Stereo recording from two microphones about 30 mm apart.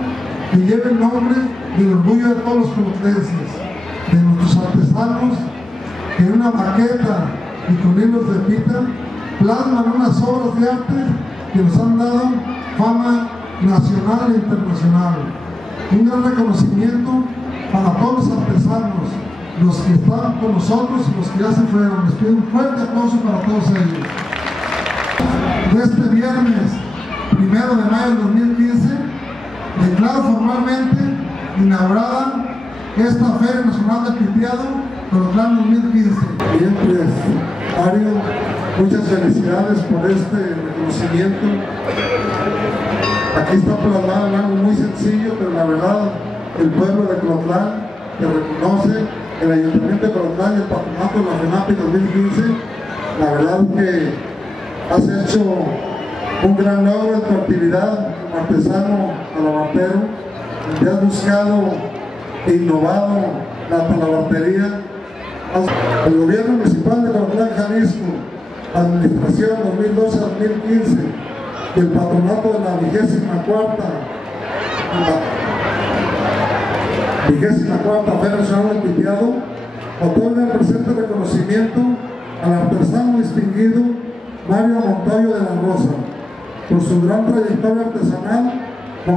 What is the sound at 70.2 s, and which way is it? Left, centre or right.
Speech, centre.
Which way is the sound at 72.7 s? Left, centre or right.
Centre.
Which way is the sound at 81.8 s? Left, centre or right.
Centre.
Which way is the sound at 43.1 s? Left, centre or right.
Centre.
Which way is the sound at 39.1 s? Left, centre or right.
Centre.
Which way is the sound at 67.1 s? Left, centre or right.
Centre.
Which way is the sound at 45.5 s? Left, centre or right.
Centre.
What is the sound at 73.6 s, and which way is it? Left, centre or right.
A man's voice, centre.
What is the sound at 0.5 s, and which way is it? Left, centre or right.
A man's voice, centre.